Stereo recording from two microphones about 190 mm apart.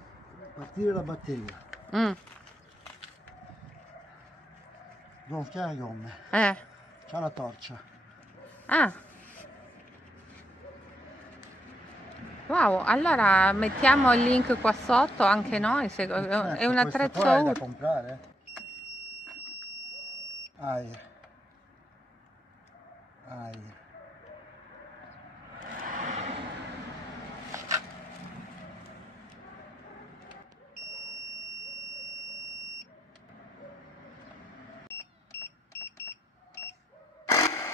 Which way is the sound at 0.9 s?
Centre (ahead or behind).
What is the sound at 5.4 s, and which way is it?
Speech, centre (ahead or behind).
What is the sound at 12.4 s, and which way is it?
Speech, 5° left (ahead or behind).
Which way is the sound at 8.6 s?
5° left (ahead or behind).